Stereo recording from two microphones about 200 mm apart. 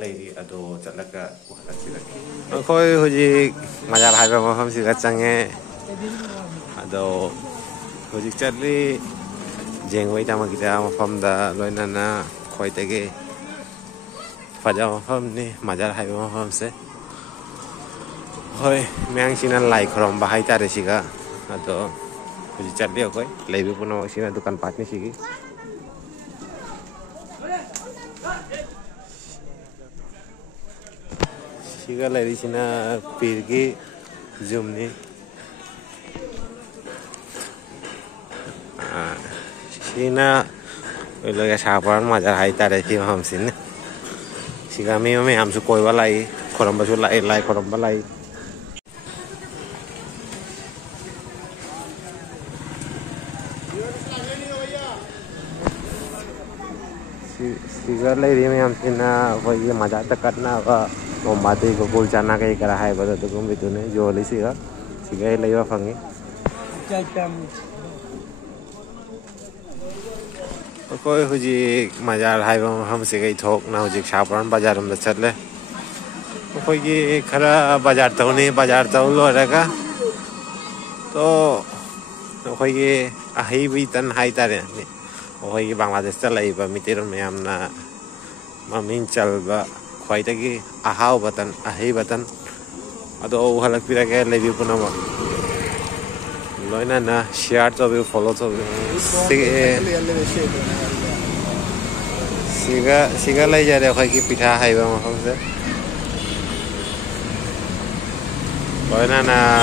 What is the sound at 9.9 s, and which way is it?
Speech, 5° left (ahead or behind).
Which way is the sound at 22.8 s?
Centre (ahead or behind).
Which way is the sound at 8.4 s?
5° left (ahead or behind).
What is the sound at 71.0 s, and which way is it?
Speech, 5° right (ahead or behind).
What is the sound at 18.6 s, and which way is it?
Speech, 5° left (ahead or behind).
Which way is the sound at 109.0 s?
Centre (ahead or behind).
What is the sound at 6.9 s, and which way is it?
Speech, 5° left (ahead or behind).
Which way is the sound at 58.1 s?
15° left (ahead or behind).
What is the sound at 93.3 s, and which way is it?
Speech, 5° left (ahead or behind).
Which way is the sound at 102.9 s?
Centre (ahead or behind).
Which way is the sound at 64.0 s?
Centre (ahead or behind).